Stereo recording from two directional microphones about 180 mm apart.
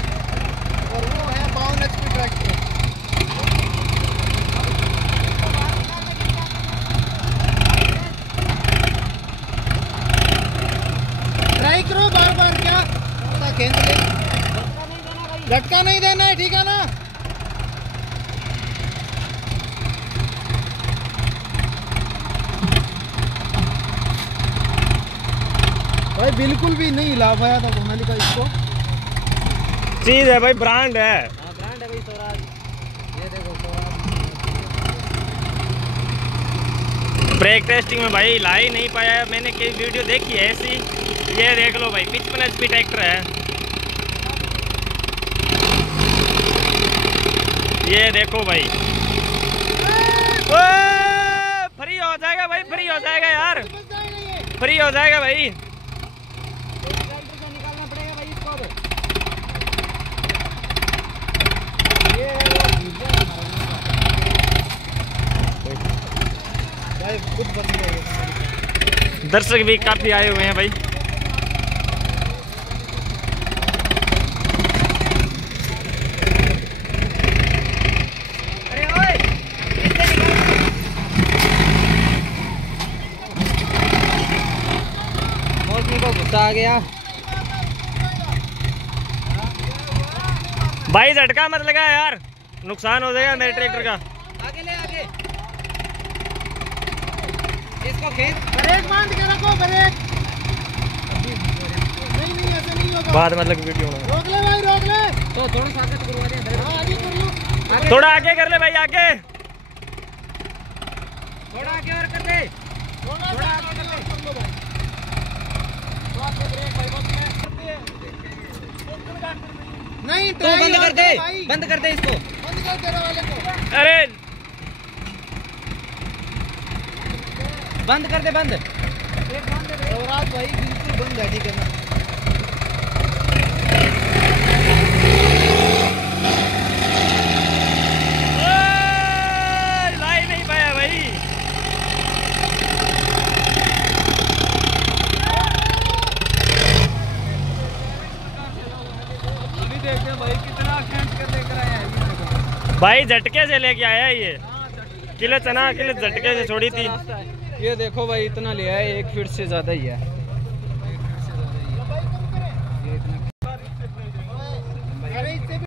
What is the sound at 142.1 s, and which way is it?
Engine, 45° right (ahead or behind).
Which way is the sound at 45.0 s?
50° right (ahead or behind).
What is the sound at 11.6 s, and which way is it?
Vehicle, 75° right (ahead or behind).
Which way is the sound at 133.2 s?
60° right (ahead or behind).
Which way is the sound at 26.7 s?
55° right (ahead or behind).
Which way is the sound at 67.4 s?
40° right (ahead or behind).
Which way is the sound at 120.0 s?
80° right.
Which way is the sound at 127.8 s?
75° right (ahead or behind).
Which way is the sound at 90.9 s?
10° right (ahead or behind).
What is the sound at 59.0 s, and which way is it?
Vehicle, 20° right (ahead or behind).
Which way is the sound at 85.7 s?
45° right (ahead or behind).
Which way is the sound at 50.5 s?
Centre (ahead or behind).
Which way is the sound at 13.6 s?
50° right (ahead or behind).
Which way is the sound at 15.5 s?
55° right (ahead or behind).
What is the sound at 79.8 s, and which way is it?
Vehicle, 50° right (ahead or behind).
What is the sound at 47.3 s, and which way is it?
Vehicle, 45° right (ahead or behind).